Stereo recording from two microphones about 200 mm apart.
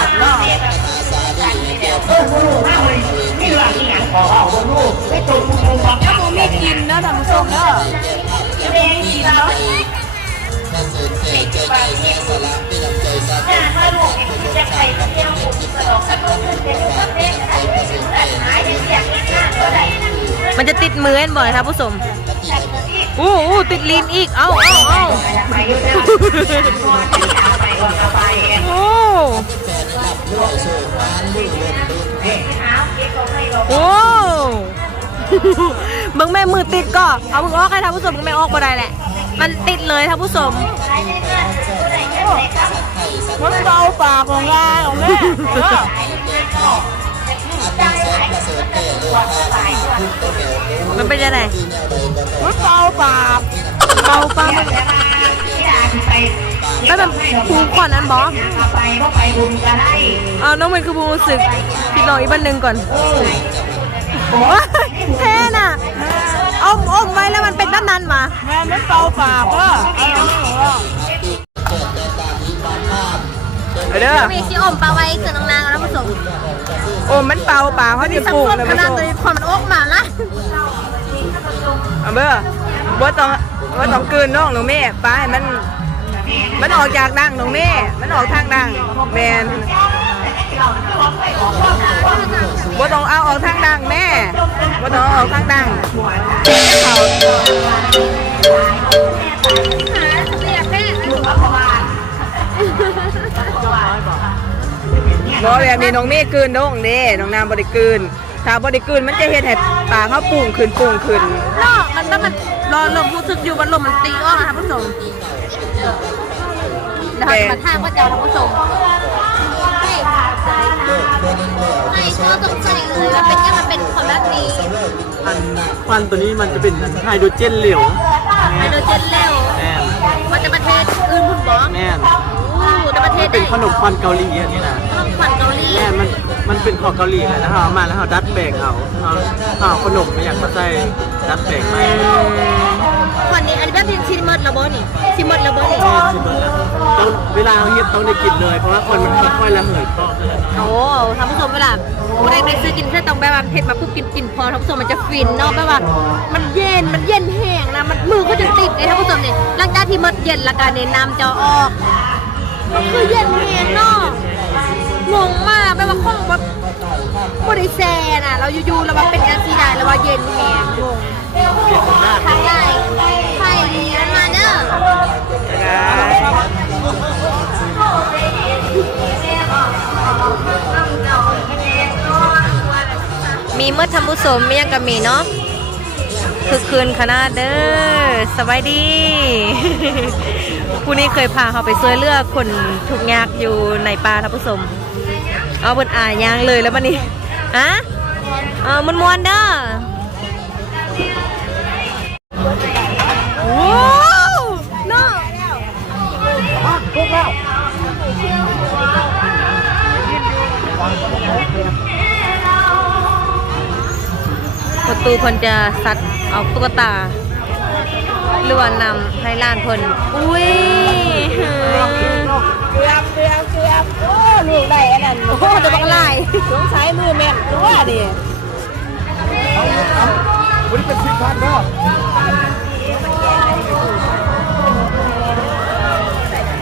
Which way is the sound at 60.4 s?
10° right (ahead or behind).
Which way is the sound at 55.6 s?
60° right (ahead or behind).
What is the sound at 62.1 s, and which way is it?
Speech, 10° right (ahead or behind).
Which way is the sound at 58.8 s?
60° right (ahead or behind).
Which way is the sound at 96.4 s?
Centre (ahead or behind).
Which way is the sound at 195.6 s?
Centre (ahead or behind).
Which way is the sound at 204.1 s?
Centre (ahead or behind).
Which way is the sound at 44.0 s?
30° right (ahead or behind).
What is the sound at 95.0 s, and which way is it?
Speech, 5° left (ahead or behind).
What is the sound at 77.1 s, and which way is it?
Speech, 5° left (ahead or behind).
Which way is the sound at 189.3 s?
10° right (ahead or behind).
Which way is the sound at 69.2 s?
30° right (ahead or behind).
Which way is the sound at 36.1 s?
10° right (ahead or behind).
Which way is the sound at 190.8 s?
5° right (ahead or behind).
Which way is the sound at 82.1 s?
5° left (ahead or behind).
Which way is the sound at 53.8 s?
Centre (ahead or behind).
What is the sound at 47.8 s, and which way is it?
Music, 60° right (ahead or behind).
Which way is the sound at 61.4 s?
55° right (ahead or behind).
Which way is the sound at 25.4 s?
55° right (ahead or behind).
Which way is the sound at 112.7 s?
Centre (ahead or behind).